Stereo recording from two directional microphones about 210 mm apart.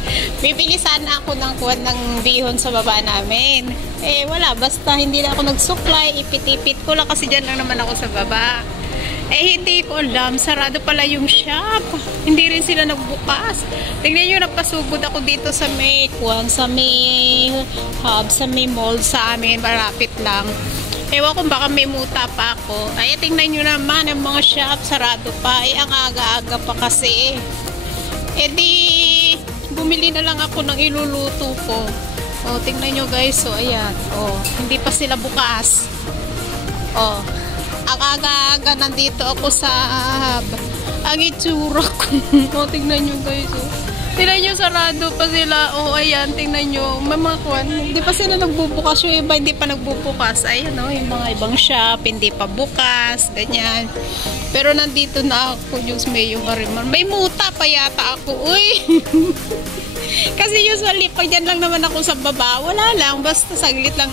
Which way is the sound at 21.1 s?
5° right (ahead or behind).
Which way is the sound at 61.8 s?
25° right (ahead or behind).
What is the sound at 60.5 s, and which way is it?
A woman's voice, 25° right (ahead or behind).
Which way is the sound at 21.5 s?
5° right (ahead or behind).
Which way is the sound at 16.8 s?
65° right (ahead or behind).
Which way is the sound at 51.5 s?
25° right (ahead or behind).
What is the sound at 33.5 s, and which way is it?
Speech, 15° right (ahead or behind).